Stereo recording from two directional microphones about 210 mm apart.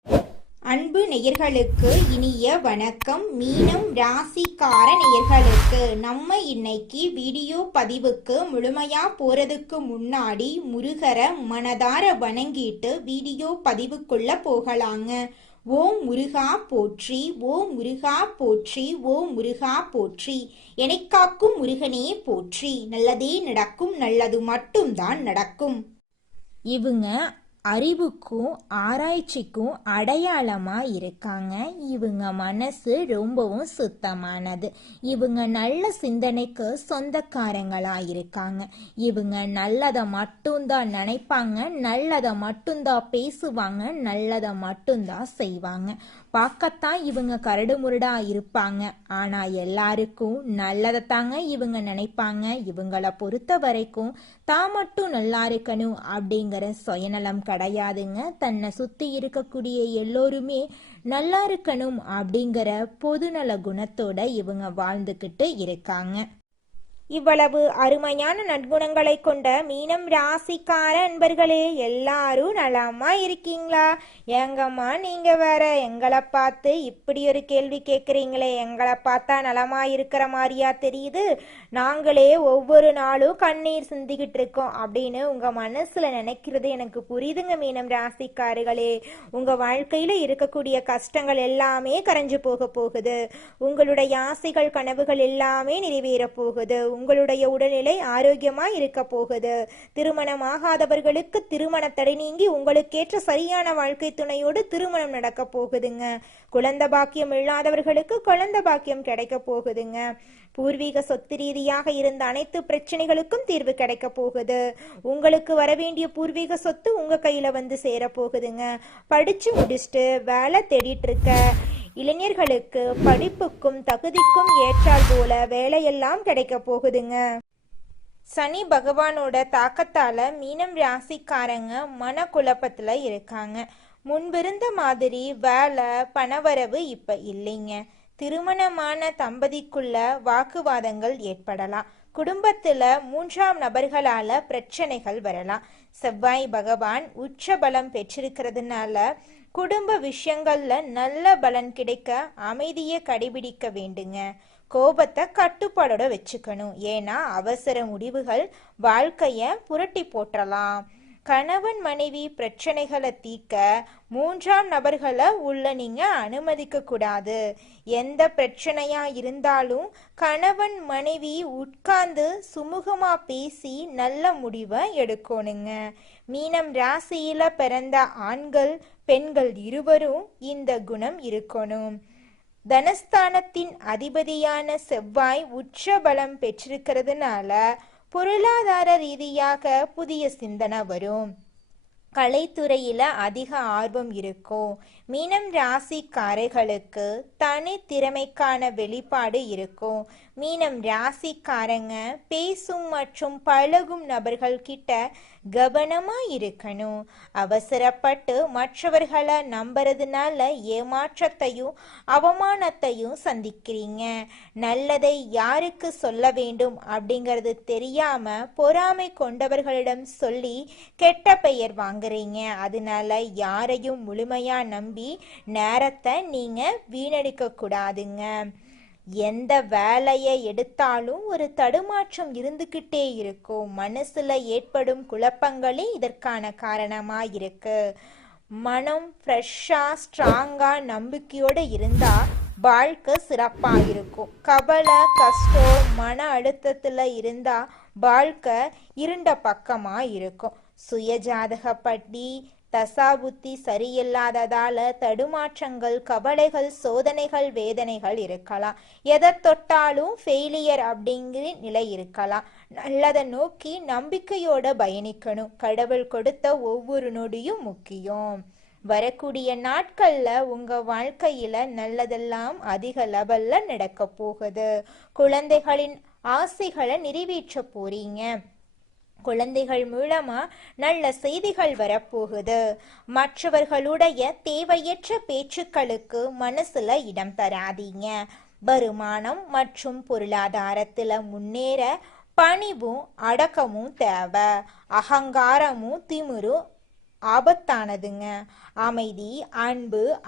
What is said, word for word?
அன்பு நேயர்களுக்கு இனிய வணக்கம். மீனம் ராசிக்கார நேயர்களுக்கு நம்ம இன்னைக்கு வீடியோ பதிவுக்கு முழுமையா போறதுக்கு முன்னாடி முருகரை மனதார வணங்கிட்டு வீடியோ பதிவுக்குள்ள போகலாங்க. ஓம் முருகா போற்றி, ஓம் முருகா போற்றி, ஓம் முருகா போற்றி. எனைக்காக்கும் முருகனே போற்றி. நல்லதே நடக்கும், நல்லது மட்டும்தான் நடக்கும். இவங்க அறிவுக்கும் ஆராய்ச்சிக்கும் அடையாளமா இருக்காங்க. இவங்க மனசு ரொம்பவும் சுத்தமானது. இவங்க நல்ல சிந்தனைக்கு சொந்தக்காரங்களா இருக்காங்க. இவங்க நல்லதை மட்டும்தான் நினைப்பாங்க, நல்லதை மட்டும்தான் பேசுவாங்க, நல்லதை மட்டும்தான் செய்வாங்க. பார்க்கத்தான் இவங்க கரடு முரடா இருப்பாங்க, ஆனா எல்லாருக்கும் நல்லதைத்தாங்க இவங்க நினைப்பாங்க. இவங்களை பொறுத்த வரைக்கும் தான் மட்டும் நல்லா இருக்கணும் அப்படிங்கிற சுயநலம் கிடையாதுங்க. தன்னை சுத்தி இருக்கக்கூடிய எல்லோருமே நல்லா இருக்கணும் அப்படிங்கிற பொதுநல குணத்தோட இவங்க வாழ்ந்துகிட்டு இருக்காங்க. இவ்வளவு அருமையான நற்குணங்களை கொண்ட மீனம் ராசிக்கார அன்பர்களே, எல்லாரும் நலமா இருக்கீங்களா? எங்கம்மா நீங்க வேற எங்களை பார்த்து இப்படி ஒரு கேள்வி கேட்குறீங்களே, எங்களை பார்த்தா நலமா இருக்கிற மாதிரியா தெரியுது, நாங்களே ஒவ்வொரு நாளும் கண்ணீர் சிந்திக்கிட்டு இருக்கோம் அப்படின்னு உங்க மனசுல நினைக்கிறது எனக்கு புரியுதுங்க. மீனம் ராசிக்காரர்களே, உங்க வாழ்க்கையில இருக்கக்கூடிய கஷ்டங்கள் எல்லாமே கரைஞ்சு போக போகுது. உங்களுடைய ஆசைகள் கனவுகள் எல்லாமே நிறைவேற போகுது. உங்களுடைய உடல்நிலை ஆரோக்கியமா இருக்க போகுது. திருமணமாகாதவர்களுக்கு திருமண தடை நீங்கி உங்களுக்கேற்ற சரியான வாழ்க்கை துணையோடு திருமணம் நடக்க போகுதுங்க. குழந்தை பாக்கியம் இல்லாதவர்களுக்கு குழந்தை பாக்கியம் கிடைக்க போகுதுங்க. பூர்வீக சொத்து ரீதியாக இருந்த அனைத்து பிரச்சனைகளுக்கும் தீர்வு கிடைக்க போகுது. உங்களுக்கு வரவேண்டிய பூர்வீக சொத்து உங்க கையில வந்து சேர போகுதுங்க. படிச்சு முடிச்சுட்டு வேலை தேடிட்டு இருக்க இளைஞர்களுக்கு படிப்புக்கும் தகுதிக்கும் ஏற்றால் போல வேலையெல்லாம் கிடைக்க போகுதுங்க. சனி பகவானோட தாக்கத்தால மீனம் ராசிக்காரங்க மன குழப்பத்துல இருக்காங்க. முன்பிருந்த மாதிரி வேலை பணவரவு இப்ப இல்லைங்க. திருமணமான தம்பதிக்குள்ள வாக்குவாதங்கள் ஏற்படலாம். குடும்பத்துல மூன்றாம் நபர்களால பிரச்சனைகள் வரலாம். செவ்வாய் பகவான் உச்ச பலம் பெற்றிருக்கிறதுனால குடும்ப விஷயங்கள்ல நல்ல பலன் கிடைக்க அமைதியை கடைபிடிக்க வேண்டுங்க. கோபத்தை கட்டுப்பாடோட வச்சுக்கணும். ஏன்னா அவசர முடிவுகள் வாழ்க்கைய புரட்டி போட்டலாம். கணவன் மனைவி பிரச்சனைகளை தீர்க்க மூன்றாம் நபர்களை உள்ள நீங்க அனுமதிக்க கூடாது. எந்த பிரச்சனையா இருந்தாலும் கணவன் மனைவி உட்கார்ந்து சுமூகமா பேசி நல்ல முடிவை எடுக்கணுங்க. மீனம் ராசியில பிறந்த ஆண்கள் பெண்கள் இருவரும் இந்த குணம் இருக்கணும். தனஸ்தானத்தின் அதிபதியான செவ்வாய் உச்ச பலம் பெற்றிருக்கிறதுனால பொருளாதார ரீதியாக புதிய சிந்தனை வரும். கலைத்துறையில அதிக ஆர்வம் இருக்கும். மீனம் ராசிக்காரர்களுக்கு தனி திறமைக்கான வெளிப்பாடு இருக்கும். மீனம் ராசிக்காரங்க பேசும் மற்றும் பழகும் நபர்கள் கிட்ட கவனமா இருக்கணும். அவசரப்பட்டு மற்றவர்களை நம்புறதுனால ஏமாற்றத்தையும் அவமானத்தையும் சந்திக்கிறீங்க. நல்லதை யாருக்கு சொல்ல வேண்டும் அப்படிங்கிறது தெரியாம பொறாமை கொண்டவர்களிடம் சொல்லி கெட்ட பெயர் வாங்குறீங்க. அதனால யாரையும் முழுமையா நம்பி நேரத்தை நீங்க வீணடிக்க கூடாதுங்க. எந்த வேலையை எடுத்தாலும் ஒரு தடுமாற்றம் இருந்துகிட்டே இருக்கும். மனசுல ஏற்படும் குழப்பங்களே இதற்கான காரணமா இருக்கு. மனம் ஃப்ரெஷ்ஷா ஸ்ட்ராங்கா நம்பிக்கையோட இருந்தா வாழ்க்கை சிறப்பா இருக்கும். கவலை கஷ்டம் மன அழுத்தத்துல இருந்தா வாழ்க்கை இருண்ட பக்கமா இருக்கும். சுயஜாதகப்படி தசாபுத்தி சரியில்லாததால தடுமாற்றங்கள் கவலைகள் சோதனைகள் வேதனைகள் இருக்கலாம். எதை தொட்டாலும் ஃபெயிலியர் அப்படிங்கிற நிலை இருக்கலாம். நல்லதை நோக்கி நம்பிக்கையோட பயணிக்கணும். கடவுள் கொடுத்த ஒவ்வொரு நொடியும் முக்கியம். வரக்கூடிய நாட்கள்ல உங்க வாழ்க்கையில நல்லதெல்லாம் அதிக லெவல்ல நடக்க போகுது. குழந்தைகளின் ஆசைகளை நிறைவேற்ற போறீங்க. குழந்தைகள் மூலமா நல்ல செய்திகள் வரப்போகுது. மற்றவர்களுடைய தேவையற்ற பேச்சுக்களுக்கு மனசுல இடம் தராதீங்க. வருமானம் மற்றும் பொருளாதாரத்துல முன்னேற பணிவும் அடக்கமும் தேவை. அகங்காரமும் திமிரும் ஆபத்தானதுங்க. அமைதி அன்பு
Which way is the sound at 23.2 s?
35° left (ahead or behind).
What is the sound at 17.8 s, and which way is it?
A woman's voice, 35° left (ahead or behind).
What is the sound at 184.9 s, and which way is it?
A woman's voice, centre (ahead or behind).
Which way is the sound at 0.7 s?
35° left (ahead or behind).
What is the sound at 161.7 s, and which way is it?
A woman's voice, centre (ahead or behind).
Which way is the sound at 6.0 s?
35° left (ahead or behind).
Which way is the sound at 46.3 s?
15° left (ahead or behind).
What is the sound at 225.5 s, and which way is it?
A woman's voice, centre (ahead or behind).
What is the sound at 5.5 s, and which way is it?
Speech, centre (ahead or behind).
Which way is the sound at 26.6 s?
15° left (ahead or behind).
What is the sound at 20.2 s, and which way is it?
A woman's voice, 35° left (ahead or behind).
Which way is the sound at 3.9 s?
35° left (ahead or behind).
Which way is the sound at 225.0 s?
25° left (ahead or behind).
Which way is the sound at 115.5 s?
10° left (ahead or behind).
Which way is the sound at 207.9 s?
Centre (ahead or behind).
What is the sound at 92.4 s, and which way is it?
Speech, 10° left (ahead or behind).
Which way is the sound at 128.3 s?
Centre (ahead or behind).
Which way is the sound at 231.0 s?
5° right (ahead or behind).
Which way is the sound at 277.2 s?
Centre (ahead or behind).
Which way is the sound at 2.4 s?
35° left (ahead or behind).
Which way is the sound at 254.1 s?
Centre (ahead or behind).